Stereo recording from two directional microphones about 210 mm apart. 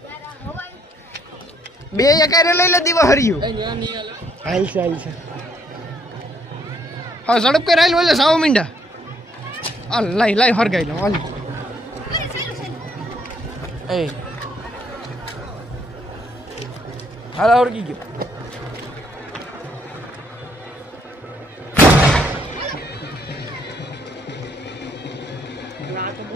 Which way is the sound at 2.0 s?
15° left (ahead or behind).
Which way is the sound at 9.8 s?
5° left (ahead or behind).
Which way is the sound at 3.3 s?
20° right (ahead or behind).